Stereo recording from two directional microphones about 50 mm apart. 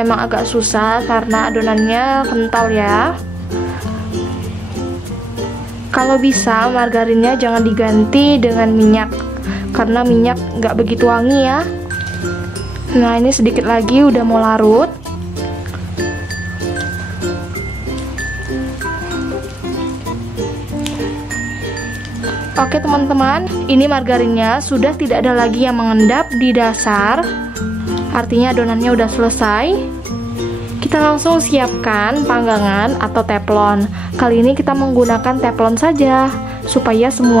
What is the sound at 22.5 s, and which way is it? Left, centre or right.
Speech, right.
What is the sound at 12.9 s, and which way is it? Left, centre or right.
Speech, right.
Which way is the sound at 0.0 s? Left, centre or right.
Right.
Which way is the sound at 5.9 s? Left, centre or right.
Right.